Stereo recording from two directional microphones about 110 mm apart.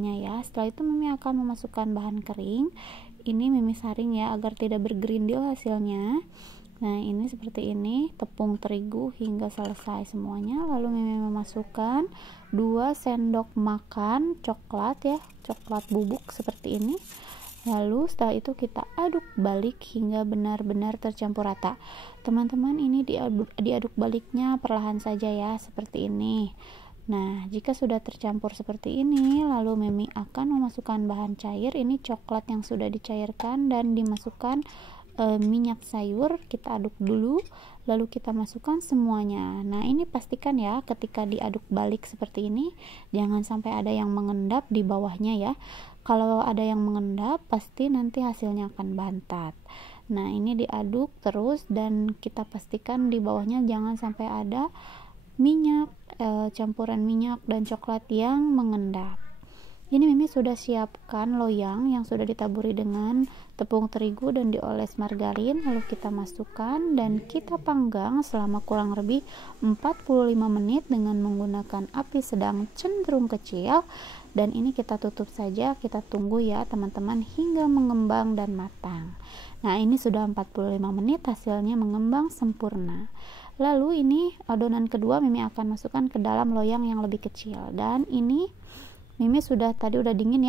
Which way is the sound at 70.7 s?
45° right (ahead or behind).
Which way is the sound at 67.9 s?
40° right (ahead or behind).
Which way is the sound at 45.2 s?
50° right (ahead or behind).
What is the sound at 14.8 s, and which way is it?
A woman's voice, 45° right (ahead or behind).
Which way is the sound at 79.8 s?
30° right (ahead or behind).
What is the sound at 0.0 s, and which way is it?
A woman's voice, 55° right (ahead or behind).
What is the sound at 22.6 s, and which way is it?
Speech, 45° right (ahead or behind).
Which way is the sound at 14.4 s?
30° right (ahead or behind).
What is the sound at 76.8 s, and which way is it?
A woman's voice, 30° right (ahead or behind).